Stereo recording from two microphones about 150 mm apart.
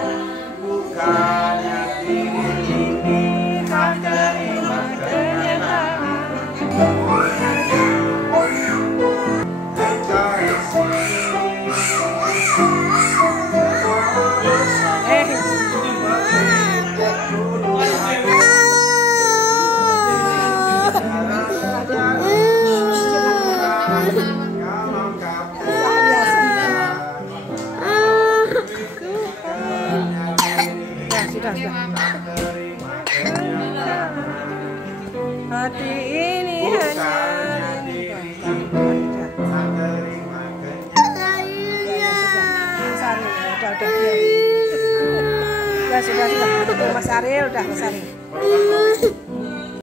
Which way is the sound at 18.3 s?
30° right (ahead or behind).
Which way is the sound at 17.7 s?
50° right (ahead or behind).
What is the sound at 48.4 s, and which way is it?
Music, 15° right (ahead or behind).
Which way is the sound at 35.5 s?
10° right (ahead or behind).